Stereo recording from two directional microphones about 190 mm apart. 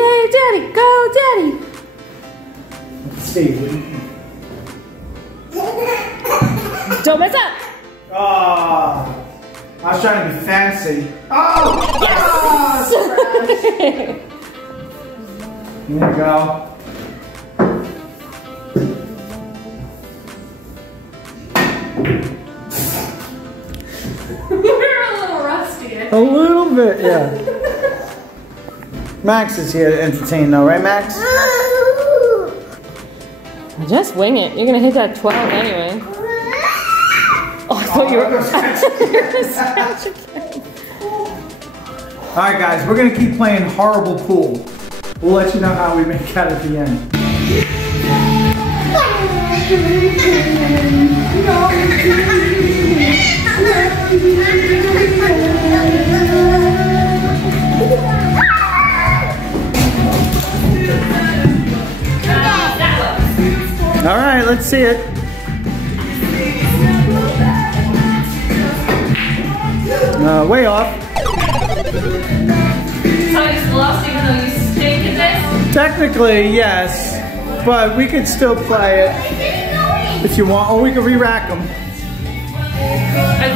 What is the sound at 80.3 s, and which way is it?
Speech, 20° right (ahead or behind).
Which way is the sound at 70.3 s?
10° right (ahead or behind).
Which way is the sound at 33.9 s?
20° right (ahead or behind).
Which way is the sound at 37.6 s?
20° right (ahead or behind).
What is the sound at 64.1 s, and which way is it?
Speech, 10° right (ahead or behind).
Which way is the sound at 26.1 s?
10° right (ahead or behind).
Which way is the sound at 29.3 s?
5° right (ahead or behind).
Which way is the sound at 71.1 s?
Centre (ahead or behind).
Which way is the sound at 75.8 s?
10° right (ahead or behind).